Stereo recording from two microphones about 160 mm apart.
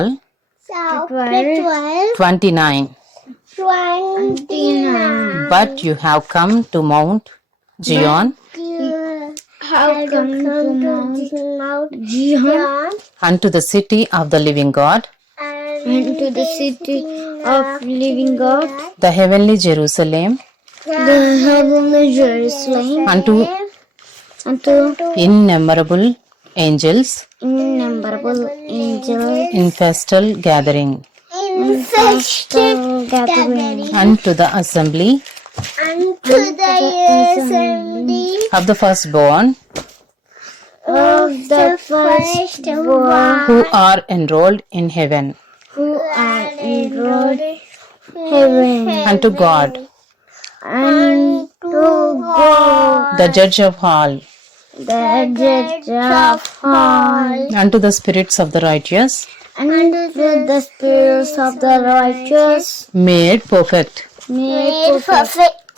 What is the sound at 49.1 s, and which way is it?
Speech, 30° right (ahead or behind).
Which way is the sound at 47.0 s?
40° right (ahead or behind).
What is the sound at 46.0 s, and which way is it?
A child's voice, 50° right (ahead or behind).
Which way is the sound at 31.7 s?
15° right (ahead or behind).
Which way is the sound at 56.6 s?
25° right (ahead or behind).